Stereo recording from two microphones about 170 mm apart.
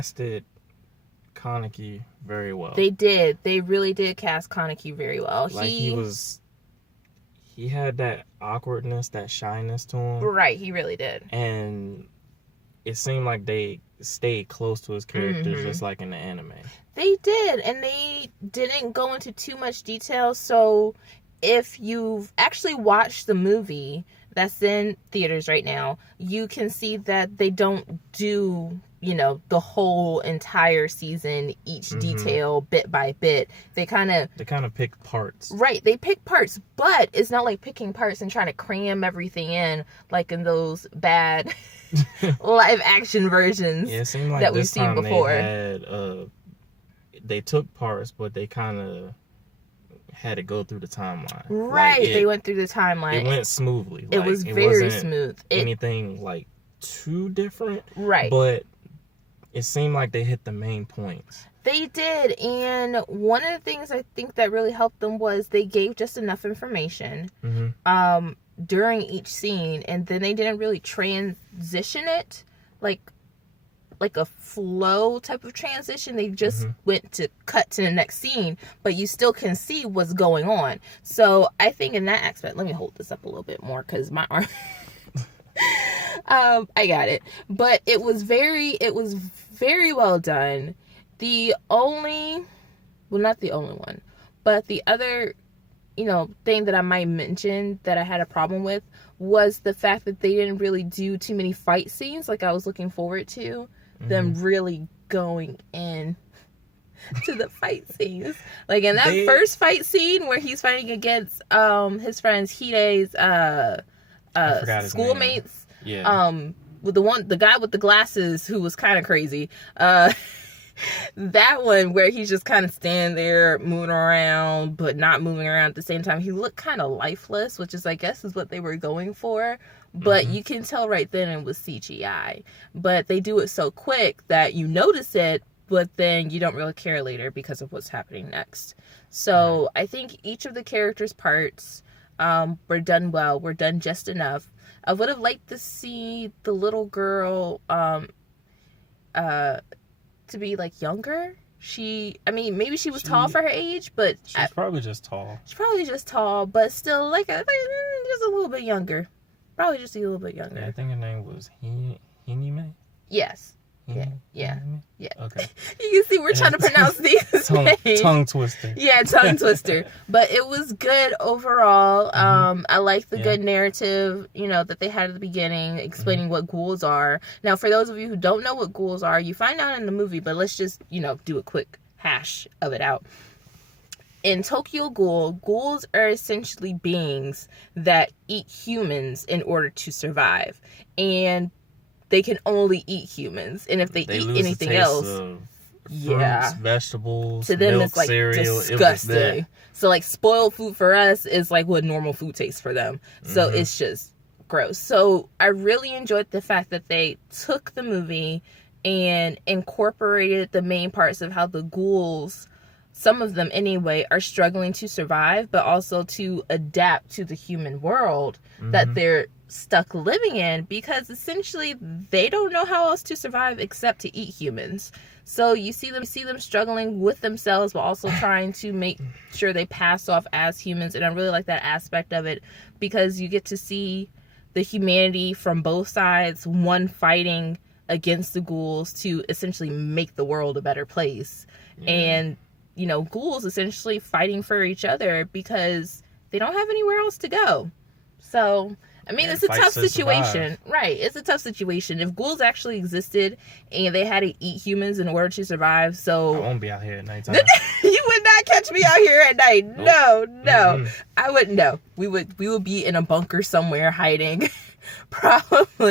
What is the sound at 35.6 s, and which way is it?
Speech, 10° left (ahead or behind).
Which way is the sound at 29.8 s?
15° left (ahead or behind).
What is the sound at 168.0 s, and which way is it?
Speech, 20° right (ahead or behind).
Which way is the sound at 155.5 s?
25° left (ahead or behind).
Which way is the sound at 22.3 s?
20° left (ahead or behind).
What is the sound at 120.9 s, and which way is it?
Speech, 25° left (ahead or behind).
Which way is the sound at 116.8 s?
25° left (ahead or behind).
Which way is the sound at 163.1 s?
15° left (ahead or behind).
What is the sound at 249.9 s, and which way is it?
A woman's voice, 15° left (ahead or behind).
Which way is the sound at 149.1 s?
25° left (ahead or behind).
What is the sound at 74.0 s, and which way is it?
Speech, 15° left (ahead or behind).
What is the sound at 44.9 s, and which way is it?
Speech, 20° right (ahead or behind).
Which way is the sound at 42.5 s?
15° left (ahead or behind).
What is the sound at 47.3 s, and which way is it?
Speech, 20° right (ahead or behind).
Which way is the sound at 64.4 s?
20° left (ahead or behind).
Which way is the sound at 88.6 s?
25° left (ahead or behind).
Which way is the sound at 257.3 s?
20° left (ahead or behind).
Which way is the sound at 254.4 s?
20° left (ahead or behind).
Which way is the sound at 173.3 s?
25° left (ahead or behind).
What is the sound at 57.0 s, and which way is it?
Speech, 15° right (ahead or behind).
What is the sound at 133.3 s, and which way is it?
Speech, 25° left (ahead or behind).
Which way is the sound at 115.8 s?
25° right (ahead or behind).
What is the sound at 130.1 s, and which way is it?
Speech, 25° left (ahead or behind).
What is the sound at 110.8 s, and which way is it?
Speech, 20° left (ahead or behind).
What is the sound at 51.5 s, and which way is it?
Speech, 20° left (ahead or behind).